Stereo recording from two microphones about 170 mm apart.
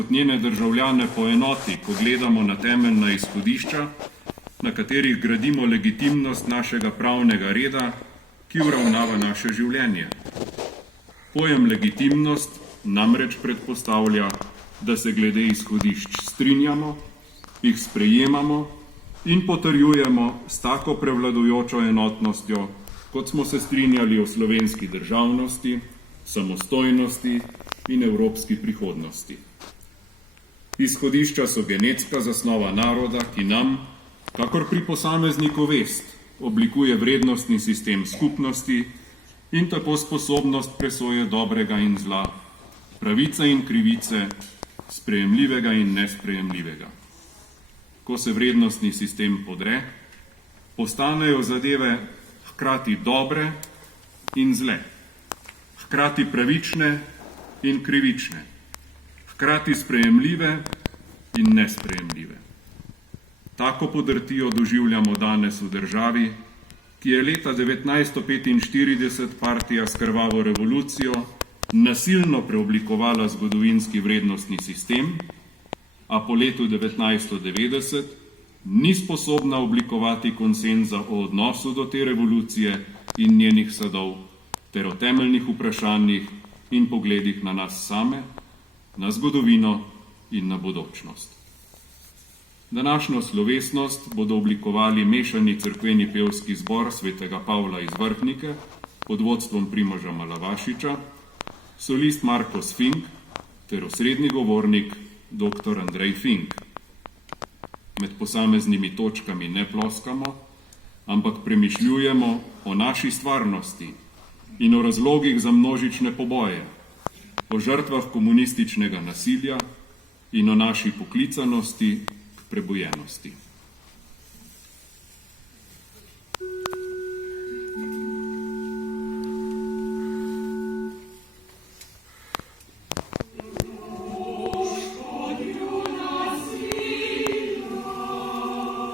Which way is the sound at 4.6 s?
70° left (ahead or behind).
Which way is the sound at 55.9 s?
55° left (ahead or behind).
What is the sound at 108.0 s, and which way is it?
Speech, 45° left (ahead or behind).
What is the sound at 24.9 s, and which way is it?
Speech, 70° right (ahead or behind).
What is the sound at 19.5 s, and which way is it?
A man's voice, 10° right (ahead or behind).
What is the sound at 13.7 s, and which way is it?
A man's voice, 50° left (ahead or behind).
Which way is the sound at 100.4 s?
40° left (ahead or behind).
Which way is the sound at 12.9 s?
60° left (ahead or behind).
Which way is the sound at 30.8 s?
60° right (ahead or behind).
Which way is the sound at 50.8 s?
50° left (ahead or behind).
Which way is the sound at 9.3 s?
80° left.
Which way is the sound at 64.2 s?
90° left.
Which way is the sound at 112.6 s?
40° left (ahead or behind).